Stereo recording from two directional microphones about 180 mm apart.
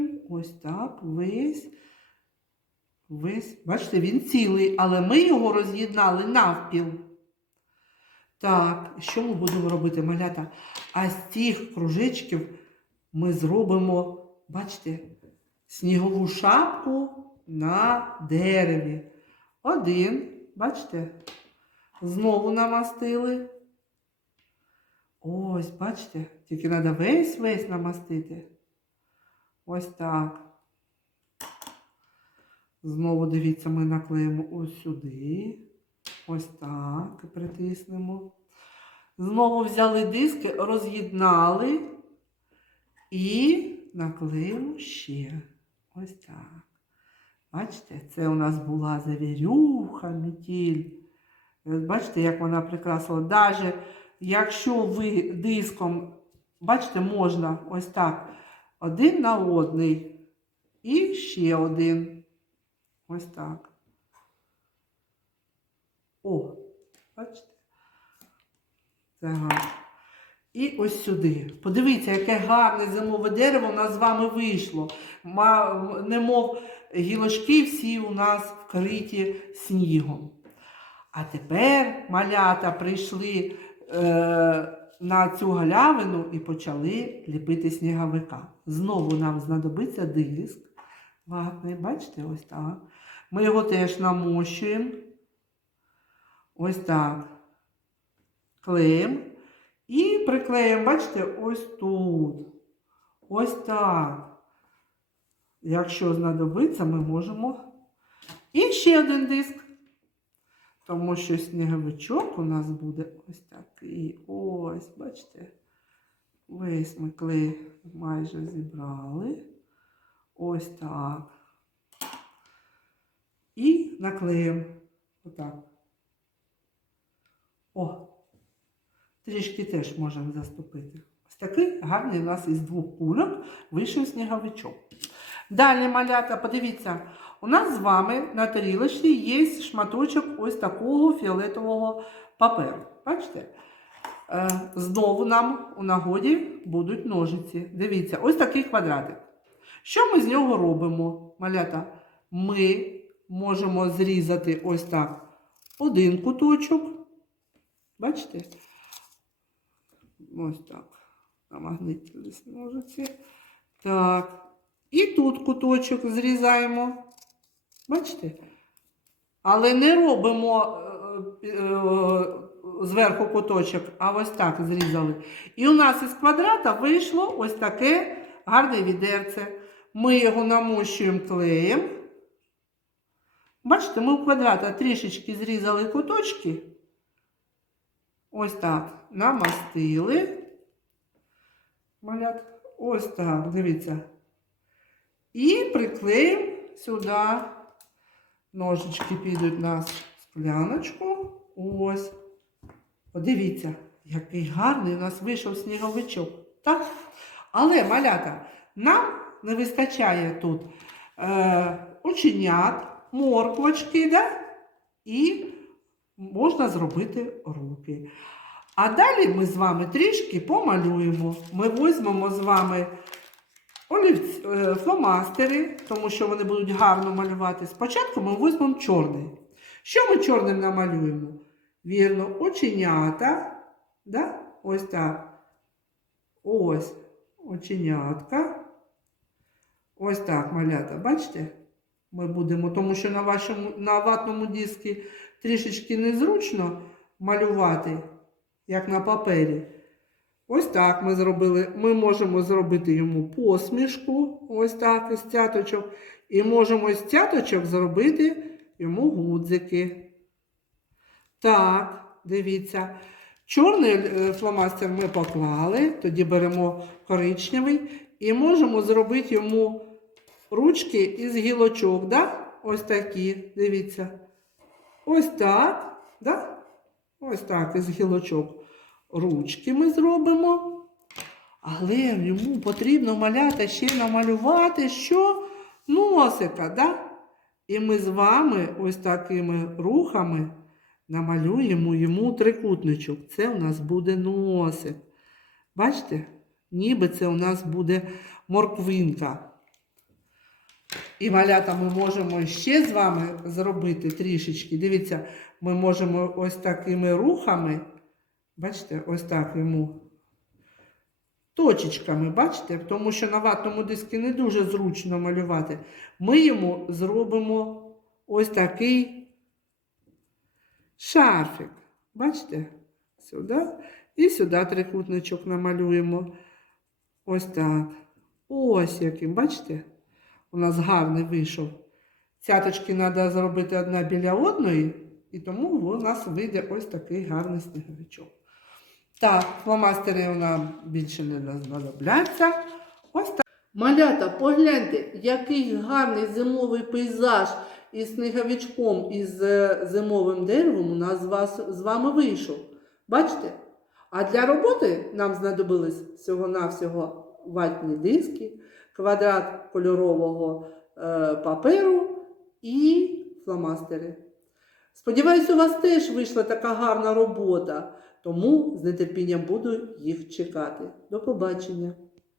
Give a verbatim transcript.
ось так, весь, весь. Бачите, він цілий, але ми його роз'єднали навпіл. Так, що ми будемо робити, малята? А з цих кружечків ми зробимо, бачите, снігову шапку на дереві. Один, бачите, знову намастили. Ось, бачите, тільки треба весь-весь намастити. Ось так. Знову, дивіться, ми наклеїмо ось сюди. Ось так, і притиснемо. Знову взяли диски, роз'єднали і наклеїмо ще. Ось так. Бачите, це у нас була завірюха, метіль. Бачите, як вона прикрасила. Навіть якщо ви диском, бачите, можна ось так, один на одний і ще один. Ось так. О, бачите? Так. І ось сюди. Подивіться, яке гарне зимове дерево у нас з вами вийшло. Немов гілочки всі у нас вкриті снігом. А тепер малята прийшли е, на цю галявину і почали ліпити сніговика. Знову нам знадобиться диск. Ватний, бачите, ось так. Ми його теж намощуємо. Ось так. Клеїмо. І приклеїмо, бачите, ось тут. Ось так. Якщо знадобиться, ми можемо. І ще один диск. Тому що сніговичок у нас буде ось такий. Ось, бачите. Весь ми клей майже зібрали. Ось так. І наклеїмо. Отак. О! Трішки теж можемо заступити. Ось такий гарний у нас із двох кульок вийшов сніговичок. Далі, малята, подивіться, у нас з вами на тарілочці є шматочок ось такого фіолетового паперу. Бачите? Е, знову нам у нагоді будуть ножиці. Дивіться, ось такий квадратик. Що ми з нього робимо, малята? Ми можемо зрізати ось так один куточок. Бачите? Ось так. Намагнітились ножиці. Так. І тут куточок зрізаємо. Бачите? Але не робимо е, е, зверху куточок, а ось так зрізали. І у нас із квадрата вийшло ось таке гарне відерце. Ми його намощуємо клеєм. Бачите, ми у квадрата трішечки зрізали куточки. Ось так намастили. Малят. Ось так, дивіться. І приклеїмо сюди. Ножички підуть на скляночку. Ось. Подивіться, який гарний у нас вийшов сніговичок. Так? Але, малята, нам не вистачає тут е, оченят, морквочки, да? І можна зробити руки. А далі ми з вами трішки помалюємо. Ми візьмемо з вами олівці, е, фломастери, тому що вони будуть гарно малювати. Спочатку ми візьмемо чорний. Що ми чорним намалюємо? Вірно, оченята. Да? Ось так. Ось оченятка. Ось так, малята, бачите? Ми будемо, тому що на вашому, на ватному диску трішечки незручно малювати, як на папері. Ось так ми зробили. Ми можемо зробити йому посмішку, ось так, із цяточок. І можемо із цяточок зробити йому гудзики. Так, дивіться. Чорний фломастер ми поклали, тоді беремо коричневий і можемо зробити йому ручки із гілочок, да? Ось такі, дивіться. Ось так, да? Ось так, із гілочок. Ручки ми зробимо. Але йому потрібно, малята, ще намалювати, що? Носика, да? І ми з вами ось такими рухами намалюємо йому трикутничок. Це у нас буде носик. Бачите? Ніби це у нас буде морквинка. І, малята, ми можемо ще з вами зробити трішечки. Дивіться, ми можемо ось такими рухами, бачите, ось так йому, точечками, бачите, тому що на ватному диску не дуже зручно малювати. Ми йому зробимо ось такий шарфик. Бачите? Сюди і сюди трикутничок намалюємо. Ось так. Ось яким, бачите? У нас гарний вийшов. Цяточки треба зробити одна біля одної, і тому у нас вийде ось такий гарний сніговичок. Так, фломастери у нас більше не знадобляться. Ось так. Малята, погляньте, який гарний зимовий пейзаж із сніговичком, із зимовим деревом у нас з вами вийшов. Бачите? А для роботи нам знадобились всього-навсього ватні диски, квадрат кольорового е, паперу і фломастери. Сподіваюсь, у вас теж вийшла така гарна робота, тому з нетерпінням буду їх чекати. До побачення!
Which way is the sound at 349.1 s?
Centre (ahead or behind).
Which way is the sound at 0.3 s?
45° left (ahead or behind).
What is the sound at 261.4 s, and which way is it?
Speech, 60° left (ahead or behind).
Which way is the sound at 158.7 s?
60° left (ahead or behind).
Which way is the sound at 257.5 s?
50° left (ahead or behind).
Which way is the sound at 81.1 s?
35° left (ahead or behind).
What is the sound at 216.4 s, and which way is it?
Speech, 45° left (ahead or behind).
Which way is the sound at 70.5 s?
40° left (ahead or behind).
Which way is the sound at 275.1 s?
65° left (ahead or behind).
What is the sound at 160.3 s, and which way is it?
Speech, 45° left (ahead or behind).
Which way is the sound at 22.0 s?
45° left (ahead or behind).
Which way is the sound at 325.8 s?
60° left (ahead or behind).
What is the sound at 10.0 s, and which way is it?
A woman's voice, 45° left (ahead or behind).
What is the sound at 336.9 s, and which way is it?
Speech, 35° left (ahead or behind).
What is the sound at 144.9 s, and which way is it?
A man's voice, 35° left (ahead or behind).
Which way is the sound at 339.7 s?
50° left (ahead or behind).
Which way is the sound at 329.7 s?
50° left (ahead or behind).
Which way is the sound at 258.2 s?
65° left (ahead or behind).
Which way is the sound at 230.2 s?
60° left (ahead or behind).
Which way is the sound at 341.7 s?
35° left (ahead or behind).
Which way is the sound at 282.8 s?
55° left (ahead or behind).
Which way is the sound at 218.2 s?
50° left (ahead or behind).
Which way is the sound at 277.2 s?
60° left (ahead or behind).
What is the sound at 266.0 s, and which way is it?
Speech, 60° left (ahead or behind).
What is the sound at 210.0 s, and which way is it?
A man's voice, 45° left (ahead or behind).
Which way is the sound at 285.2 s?
60° left (ahead or behind).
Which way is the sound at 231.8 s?
60° left (ahead or behind).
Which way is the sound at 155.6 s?
55° left (ahead or behind).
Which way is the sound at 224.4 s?
35° left (ahead or behind).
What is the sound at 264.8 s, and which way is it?
Speech, 60° left (ahead or behind).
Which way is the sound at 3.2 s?
45° left (ahead or behind).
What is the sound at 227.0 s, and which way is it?
Speech, 20° left (ahead or behind).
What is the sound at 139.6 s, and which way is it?
Speech, 35° left (ahead or behind).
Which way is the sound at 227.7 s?
40° left (ahead or behind).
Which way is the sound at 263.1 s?
60° left (ahead or behind).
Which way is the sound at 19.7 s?
40° left (ahead or behind).